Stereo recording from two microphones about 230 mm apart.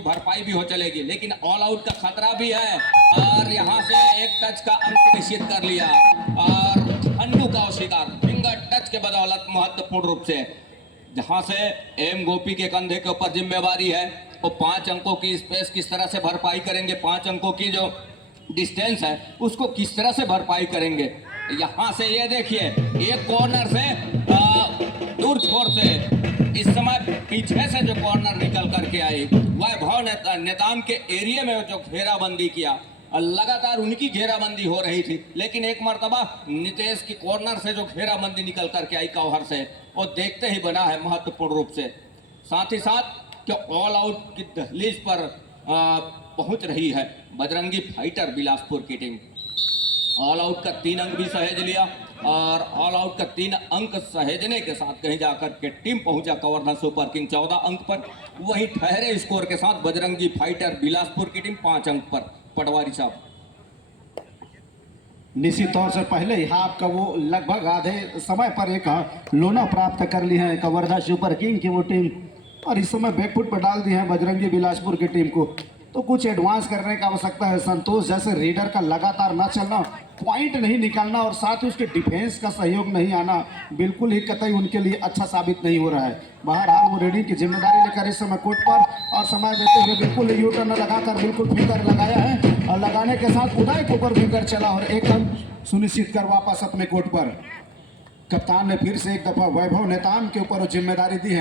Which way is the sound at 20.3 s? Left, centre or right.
Right.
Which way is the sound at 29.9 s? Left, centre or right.
Right.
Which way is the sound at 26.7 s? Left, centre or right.
Right.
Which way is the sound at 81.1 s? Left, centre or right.
Right.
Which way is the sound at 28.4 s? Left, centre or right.
Right.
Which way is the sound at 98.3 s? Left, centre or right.
Right.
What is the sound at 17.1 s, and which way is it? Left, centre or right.
A man's voice, right.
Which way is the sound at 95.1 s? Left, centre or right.
Right.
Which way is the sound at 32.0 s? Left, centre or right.
Right.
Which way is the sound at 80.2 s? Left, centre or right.
Right.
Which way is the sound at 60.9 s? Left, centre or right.
Right.